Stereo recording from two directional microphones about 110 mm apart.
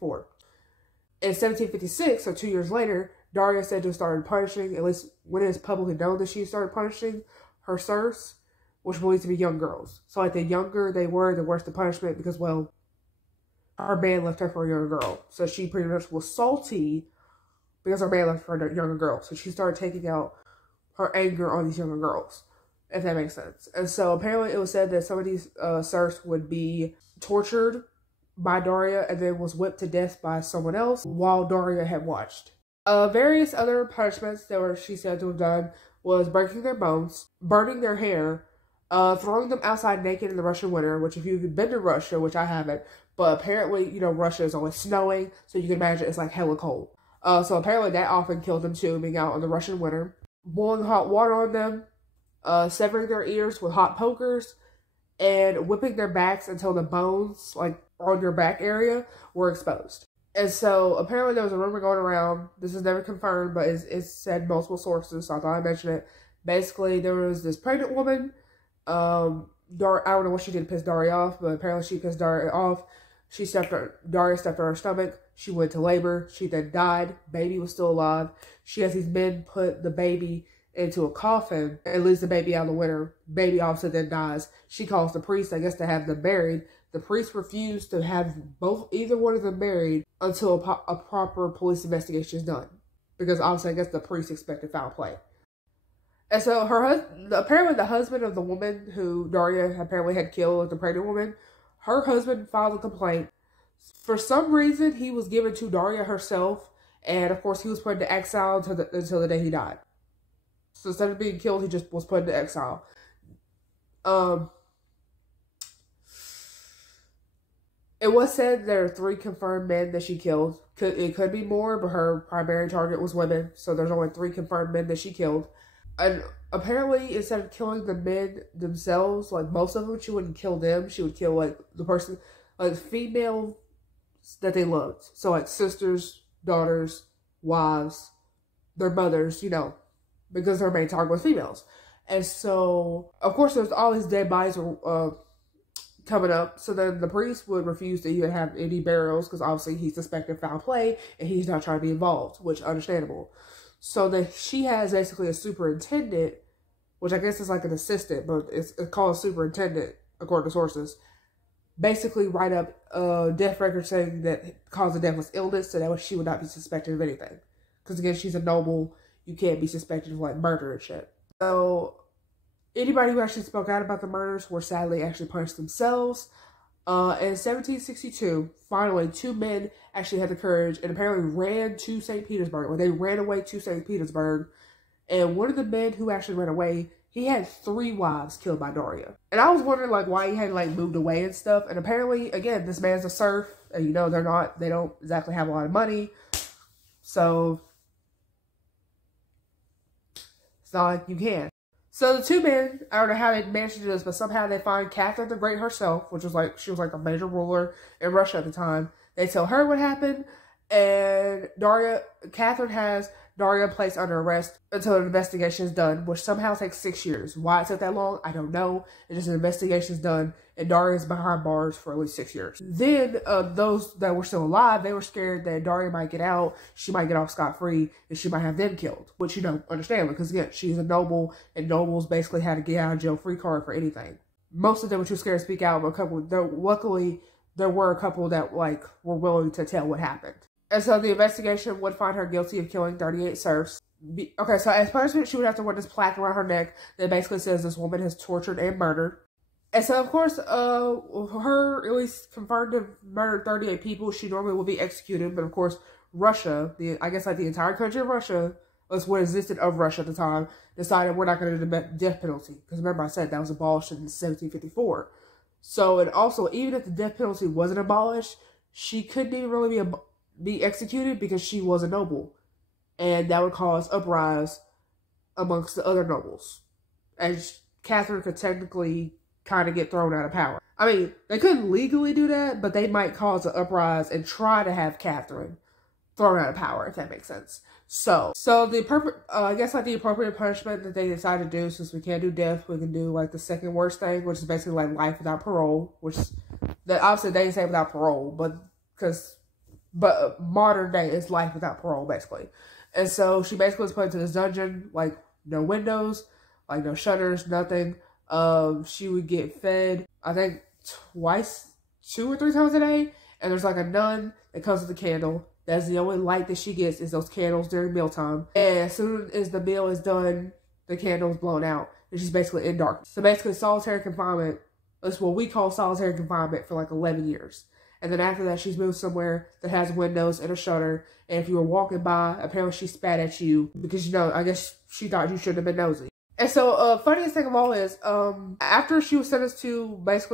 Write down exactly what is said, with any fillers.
four. In seventeen fifty-six, so two years later, Daria said to started punishing, at least when it is publicly known that she started punishing her serfs, which believed to be young girls. So like the younger they were, the worse the punishment, because, well, her man left her for a younger girl. So she pretty much was salty because her man left for a younger girl. So she started taking out her anger on these younger girls, if that makes sense. And so apparently it was said that some of these uh, serfs would be tortured by Daria and then was whipped to death by someone else while Daria had watched. Uh, various other punishments that were, she said to have done was breaking their bones, burning their hair, uh, throwing them outside naked in the Russian winter, which if you've been to Russia, which I haven't, but apparently, you know, Russia is always snowing, so you can imagine it's like hella cold. Uh, so apparently that often killed them too, being out in the Russian winter. Boiling hot water on them, uh, severing their ears with hot pokers, and whipping their backs until the bones, like, on your back area were exposed. And so apparently there was a rumor going around, this is never confirmed, but it's, it's said multiple sources, so I thought I'd mention it. Basically, there was this pregnant woman, um, Dar I don't know what she did to piss Daria off, but apparently she pissed Daria off. She stepped on, Daria stepped on her stomach, she went to labor, she then died, baby was still alive. She has these men put the baby into a coffin and leaves the baby out in the winter. Baby obviously then dies. She calls the priest, I guess, to have them buried. The priest refused to have both, either one of them buried until a, a proper police investigation is done. Because obviously, I guess the priest expected foul play. And so her husband, apparently the husband of the woman who Daria apparently had killed, the pregnant woman, her husband filed a complaint. For some reason, he was given to Daria herself. And of course, he was put into exile until the, until the day he died. So instead of being killed, he just was put into exile. Um... It was said there are three confirmed men that she killed. Could, it could be more, but her primary target was women. So there's only three confirmed men that she killed. And apparently, instead of killing the men themselves, like most of them, she wouldn't kill them. She would kill like the person, like female that they loved. So like sisters, daughters, wives, their mothers, you know, because her main target was females. And so, of course, there's all these dead bodies uh, coming up. So then the priest would refuse to even have any burials because obviously he suspected foul play and he's not trying to be involved, which is understandable. So then she has basically a superintendent, which I guess is like an assistant, but it's, it's called a superintendent according to sources. Basically write up a death record saying that cause of death was illness, so that way she would not be suspected of anything. Because again, she's a noble, you can't be suspected of like murder and shit. So Anybody who actually spoke out about the murders were sadly actually punished themselves. Uh, in seventeen sixty-two, finally, two men actually had the courage and apparently ran to Saint Petersburg. When they ran away to Saint Petersburg, and one of the men who actually ran away, he had three wives killed by Daria. And I was wondering, like, why he hadn't, like, moved away and stuff. And apparently, again, this man's a serf. And, you know, they're not, they don't exactly have a lot of money. So, it's not like you can. So, the two men, I don't know how they managed to do this, but somehow they find Catherine the Great herself, which was, like, she was, like, a major ruler in Russia at the time. They tell her what happened. And Daria, Catherine has Daria placed under arrest until an investigation is done, which somehow takes six years. Why it took that long, I don't know. It's just an investigation is done, and Daria is behind bars for at least six years. Then uh, those that were still alive, they were scared that Daria might get out, she might get off scot-free, and she might have them killed. Which, you know, understandable, because again, she's a noble, and nobles basically had a get out of jail free card for anything. Most of them were too scared to speak out, but a couple, luckily, there were a couple that, like, were willing to tell what happened. And so the investigation would find her guilty of killing thirty-eight serfs. Be okay, so as punishment, she would have to wear this plaque around her neck that basically says this woman has tortured and murdered. And so, of course, uh, her at least confirmed to murder thirty-eight people. She normally will be executed, but of course, Russia, the I guess like the entire country of Russia, was what existed of Russia at the time, decided we're not going to do the death penalty. Because remember I said that was abolished in seventeen fifty-four. So, and also, even if the death penalty wasn't abolished, she couldn't even really be ab be executed because she was a noble, and that would cause uprise amongst the other nobles, and Catherine could technically kind of get thrown out of power. I mean, they couldn't legally do that, but they might cause an uprise and try to have Catherine thrown out of power, if that makes sense. So, so the appropriate, uh, I guess like the appropriate punishment that they decided to do, since we can't do death, we can do like the second worst thing, which is basically like life without parole, which that obviously they didn't say without parole, but because But modern day is life without parole, basically. And so she basically was put into this dungeon, like no windows, like no shutters, nothing. Um, she would get fed, I think, twice, two or three times a day. And there's like a nun that comes with a candle. That's the only light that she gets is those candles during mealtime. And as soon as the meal is done, the candle is blown out. And she's basically in darkness. So basically solitary confinement is what we call solitary confinement for like eleven years. And then after that, she's moved somewhere that has windows and a shutter. And if you were walking by, apparently she spat at you because, you know, I guess she thought you shouldn't have been nosy. And so, uh, funniest thing of all is, um, after she was sentenced to basically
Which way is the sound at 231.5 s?
40° left (ahead or behind).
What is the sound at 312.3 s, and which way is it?
Speech, 30° left (ahead or behind).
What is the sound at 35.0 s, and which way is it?
Speech, 35° left (ahead or behind).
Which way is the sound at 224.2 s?
15° left (ahead or behind).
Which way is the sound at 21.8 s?
15° left (ahead or behind).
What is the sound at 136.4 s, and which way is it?
Speech, 40° left (ahead or behind).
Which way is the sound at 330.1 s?
25° left (ahead or behind).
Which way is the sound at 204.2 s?
30° left (ahead or behind).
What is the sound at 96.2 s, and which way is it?
A woman's voice, 20° left (ahead or behind).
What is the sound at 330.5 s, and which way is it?
Speech, 40° left (ahead or behind).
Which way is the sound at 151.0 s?
40° left (ahead or behind).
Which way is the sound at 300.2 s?
30° left (ahead or behind).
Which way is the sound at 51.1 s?
30° left (ahead or behind).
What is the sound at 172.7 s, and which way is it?
Speech, 35° left (ahead or behind).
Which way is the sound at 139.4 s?
20° left (ahead or behind).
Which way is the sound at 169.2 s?
40° left (ahead or behind).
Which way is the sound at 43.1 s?
40° left (ahead or behind).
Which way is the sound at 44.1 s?
20° left (ahead or behind).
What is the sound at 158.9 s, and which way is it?
Speech, 35° left (ahead or behind).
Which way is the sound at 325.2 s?
45° left (ahead or behind).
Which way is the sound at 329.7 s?
40° left (ahead or behind).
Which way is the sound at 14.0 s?
25° left (ahead or behind).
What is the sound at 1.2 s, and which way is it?
Speech, 30° left (ahead or behind).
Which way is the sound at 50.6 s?
20° left (ahead or behind).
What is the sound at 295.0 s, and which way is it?
A woman's voice, 35° left (ahead or behind).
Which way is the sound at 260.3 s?
35° left (ahead or behind).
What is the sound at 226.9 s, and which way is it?
Speech, 30° left (ahead or behind).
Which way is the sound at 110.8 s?
30° left (ahead or behind).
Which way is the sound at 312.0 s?
45° left (ahead or behind).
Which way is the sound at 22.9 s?
20° left (ahead or behind).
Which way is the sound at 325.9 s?
30° left (ahead or behind).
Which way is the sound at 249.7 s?
25° left (ahead or behind).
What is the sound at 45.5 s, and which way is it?
Speech, 40° left (ahead or behind).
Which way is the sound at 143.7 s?
25° left (ahead or behind).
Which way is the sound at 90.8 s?
25° left (ahead or behind).